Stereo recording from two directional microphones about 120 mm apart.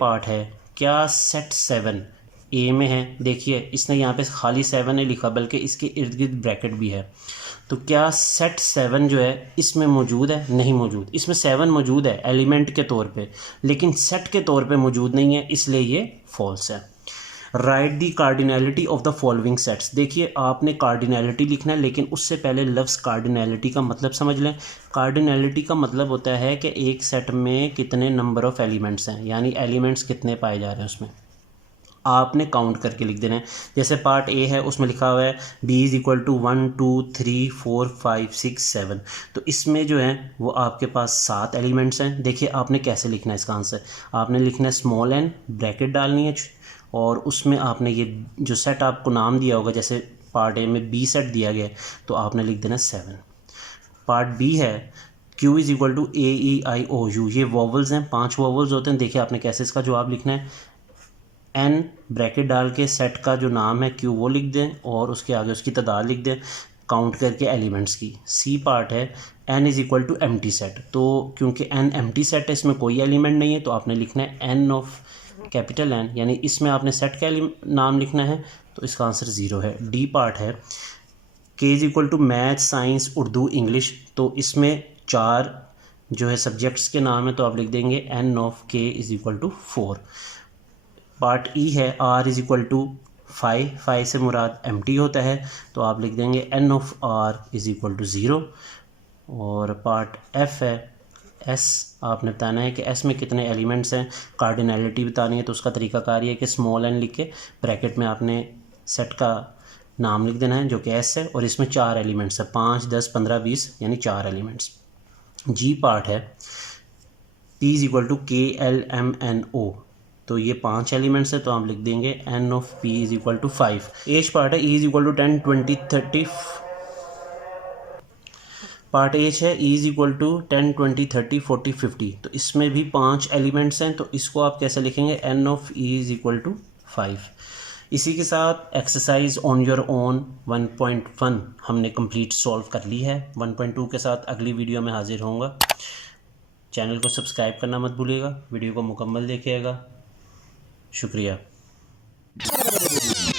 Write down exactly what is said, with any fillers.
Part है क्या, set seven ए में है। देखिए इसने यहाँ पे खाली सेवन नहीं लिखा बल्कि इसके इर्द गिर्द ब्रैकेट भी है। तो क्या सेट सेवन जो है इसमें मौजूद है, नहीं मौजूद। इसमें सेवन मौजूद है एलिमेंट के तौर पे, लेकिन सेट के तौर पे मौजूद नहीं है, इसलिए ये फॉल्स है। Right the cardinality of the following sets. देखिए आपने कार्डिनैलिटी लिखना है, लेकिन उससे पहले लफ्ज़ कार्डिनैलिटी का मतलब समझ लें। कार्डिनैलिटी का मतलब होता है कि एक सेट में कितने नंबर ऑफ़ एलिमेंट्स हैं, यानी एलिमेंट्स कितने पाए जा रहे हैं उसमें, आपने काउंट करके लिख देना है। जैसे पार्ट ए है उसमें लिखा हुआ है B is equal to one two three four five six seven, तो इसमें जो है वो आपके पास सात एलिमेंट्स हैं। देखिए आपने कैसे लिखना है इसका आंसर, आपने लिखना है स्मॉल एन, ब्रैकेट डालनी है और उसमें आपने ये जो सेट आपको नाम दिया होगा, जैसे पार्ट ए में बी सेट दिया गया तो आपने लिख देना सेवन। पार्ट बी है Q is equal to A E I O you, ये वॉवल्स हैं, पांच वॉवल्स होते हैं। देखिए आपने कैसे इसका जवाब लिखना है, एन ब्रैकेट डाल के सेट का जो नाम है Q वो लिख दें और उसके आगे उसकी तादाद लिख दें काउंट करके एलिमेंट्स की। सी पार्ट है n is equal to empty set, तो क्योंकि n एम्प्टी सेट है इसमें कोई एलिमेंट नहीं है तो आपने लिखना है n ऑफ कैपिटल N, यानी इसमें आपने सेट का नाम लिखना है, तो इसका आंसर ज़ीरो है। डी पार्ट है के is equal to math science Urdu English, तो इसमें चार जो है सब्जेक्ट्स के नाम है तो आप लिख देंगे n ऑफ के is equal to four. Part ई है are is equal to five, five से मुराद एम्प्टी होता है तो आप लिख देंगे n of are is equal to zero. और पार्ट एफ है एस, आपने बताना है कि एस में कितने एलिमेंट्स हैं, कार्डिनैलिटी बतानी है, तो उसका तरीकाकार ये है कि स्मॉल एन लिख के ब्रैकेट में आपने सेट का नाम लिख देना है जो कि एस है और इसमें चार एलिमेंट्स है, पाँच दस पंद्रह बीस यानी चार एलिमेंट्स। जी पार्ट है पी इज़ इक्वल टू के एल एम एन ओ, तो ये पांच एलिमेंट्स है तो आप लिख देंगे n of p is equal to five. As part है e is equal to ten twenty thirty, part H है e is equal to ten twenty thirty forty fifty, तो इसमें भी पांच एलिमेंट्स हैं तो इसको आप कैसे लिखेंगे n of e is equal to five. इसी के साथ exercise on your own one point one हमने कंप्लीट सॉल्व कर ली है। वन पॉइंट टू के साथ अगली वीडियो में हाजिर होऊंगा। चैनल को सब्सक्राइब करना मत भूलिएगा, वीडियो को मुकम्मल देखिएगा। शुक्रिया।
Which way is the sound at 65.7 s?
30° right (ahead or behind).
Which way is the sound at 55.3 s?
30° right (ahead or behind).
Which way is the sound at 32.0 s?
25° right (ahead or behind).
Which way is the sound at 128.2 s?
50° right (ahead or behind).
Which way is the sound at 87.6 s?
40° right (ahead or behind).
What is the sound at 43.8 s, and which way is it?
Speech, 35° right (ahead or behind).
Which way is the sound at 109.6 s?
40° right (ahead or behind).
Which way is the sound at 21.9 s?
30° right (ahead or behind).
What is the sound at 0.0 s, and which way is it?
Speech, 35° right (ahead or behind).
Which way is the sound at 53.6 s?
30° right (ahead or behind).